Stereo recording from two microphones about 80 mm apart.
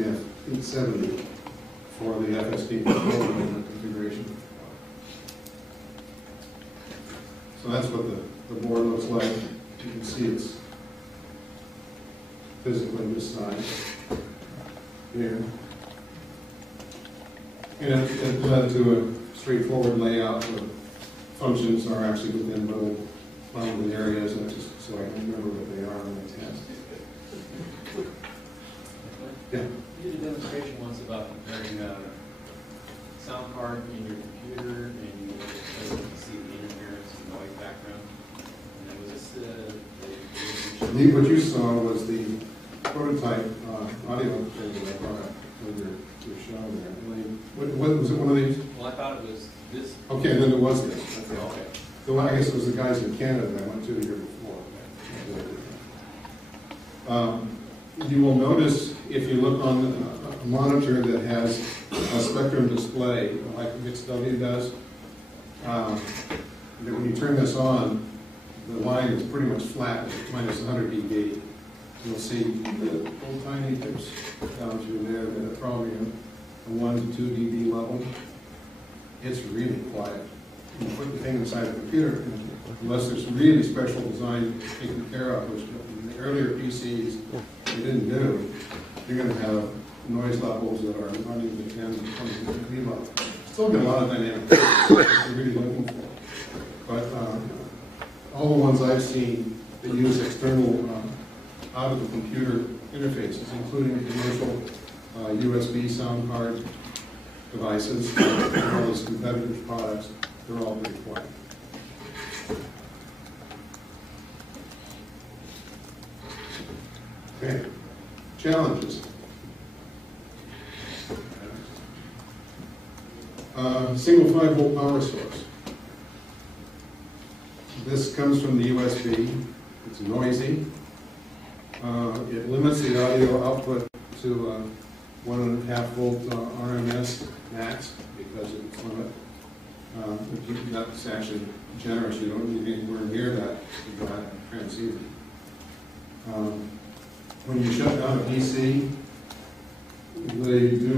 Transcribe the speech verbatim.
eight seventy for the F S D control unit configuration. So that's what the, the board looks like. You can see it's physically this size here. And it, it led to a straightforward layout where functions are actually within little bounded areas, and just so I can remember what they are on my test. Yeah. You did a demonstration once about comparing a sound card in your computer, and you were able to see the interference and noise background. And was this uh, the, the what you saw was the prototype uh, audio thing that I brought up with your, your show there. What, what, was it one of these? Well, I thought it was this. Okay, then it was this. Okay. okay. So I guess it was the guys in Canada that I went to the year before. Um, you will notice if you look on a monitor that has a spectrum display, like M I X W does, um, that when you turn this on, the line is pretty much flat, minus one hundred dB. You'll see the little tiny tips down through there that are probably a one to two dB level. It's really quiet. You put the thing inside the computer, unless there's really special design taken care of, which in the earlier P Cs they didn't do, you're going to have noise levels that are running to ten to twenty dB level. Still get a lot of dynamic that you're really looking for. But uh, all the ones I've seen that use external uh, out of the computer interfaces, including commercial uh, U S B sound card devices, as well as competitors' products, they're all pretty quiet. Okay, challenges. Uh, single five volt power source. This comes from the U S B. It's noisy. Uh, it limits the audio output to uh, one and a half volt uh, R M S max because of its limit. Uh, that's actually generous. You don't need anywhere near that to drive a transceiver. Um, when you shut down a P C, they do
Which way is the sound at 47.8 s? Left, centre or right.
Centre.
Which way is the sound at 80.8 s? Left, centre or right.
Centre.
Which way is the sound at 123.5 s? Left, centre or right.
Centre.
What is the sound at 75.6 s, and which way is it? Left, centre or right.
A man's voice, centre.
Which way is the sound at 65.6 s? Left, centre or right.
Centre.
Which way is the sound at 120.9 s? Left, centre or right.
Centre.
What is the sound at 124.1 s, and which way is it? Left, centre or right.
Speech, centre.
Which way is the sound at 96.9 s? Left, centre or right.
Centre.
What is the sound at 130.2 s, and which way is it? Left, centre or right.
A man's voice, centre.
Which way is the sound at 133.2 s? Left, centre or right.
Centre.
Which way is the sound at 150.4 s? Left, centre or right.
Centre.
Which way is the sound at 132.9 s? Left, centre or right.
Centre.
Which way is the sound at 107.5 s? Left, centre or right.
Centre.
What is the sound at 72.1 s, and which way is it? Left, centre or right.
A man's voice, centre.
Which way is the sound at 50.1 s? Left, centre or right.
Centre.